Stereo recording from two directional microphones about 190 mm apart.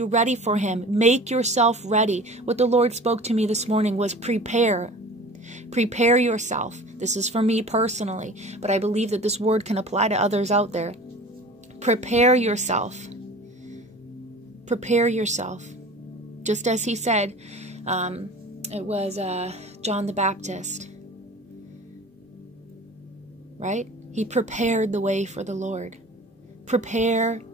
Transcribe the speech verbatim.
ready for him. Make yourself ready. What the Lord spoke to me this morning was prepare. Prepare yourself. This is for me personally, but I believe that this word can apply to others out there. Prepare yourself. Prepare yourself. Just as he said, um, it was uh, John the Baptist, right? He prepared the way for the Lord. Prepare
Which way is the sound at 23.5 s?
40° right (ahead or behind).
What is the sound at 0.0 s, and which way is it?
Speech, 40° right (ahead or behind).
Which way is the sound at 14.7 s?
40° right (ahead or behind).